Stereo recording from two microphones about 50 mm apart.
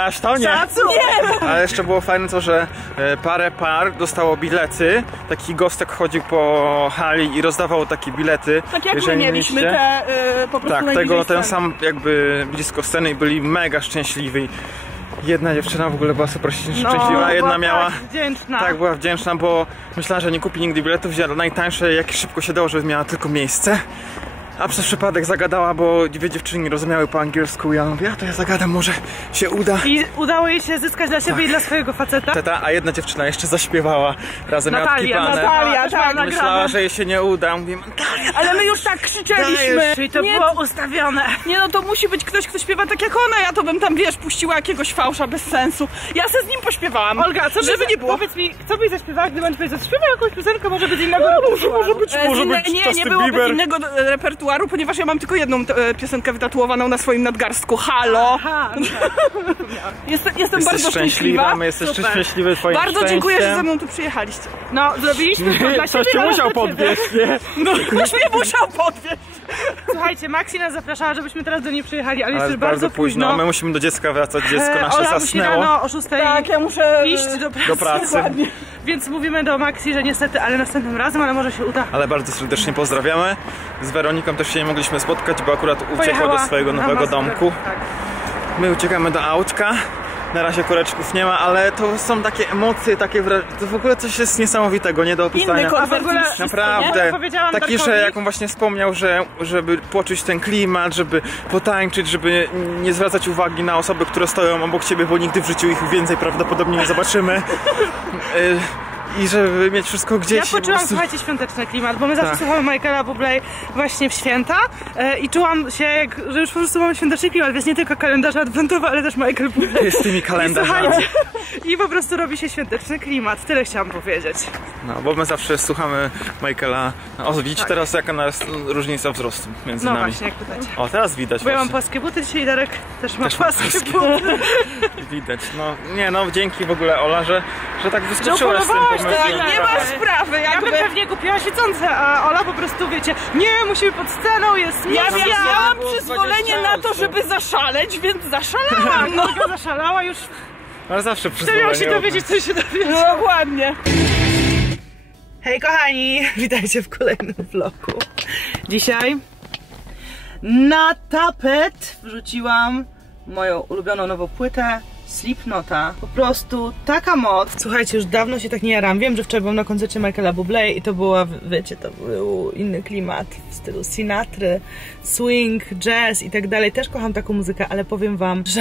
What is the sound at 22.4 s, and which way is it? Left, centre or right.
Speech, centre.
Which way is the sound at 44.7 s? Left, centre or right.
Centre.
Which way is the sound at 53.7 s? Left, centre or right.
Centre.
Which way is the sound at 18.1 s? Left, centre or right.
Left.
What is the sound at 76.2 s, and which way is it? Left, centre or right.
Speech, left.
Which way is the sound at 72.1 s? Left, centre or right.
Left.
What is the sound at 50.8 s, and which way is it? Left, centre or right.
Speech, centre.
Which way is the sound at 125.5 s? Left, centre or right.
Centre.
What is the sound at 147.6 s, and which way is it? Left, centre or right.
Speech, left.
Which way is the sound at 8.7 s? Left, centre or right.
Left.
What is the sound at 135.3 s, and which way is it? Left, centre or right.
Speech, centre.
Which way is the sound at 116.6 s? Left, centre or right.
Centre.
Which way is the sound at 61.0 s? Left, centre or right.
Left.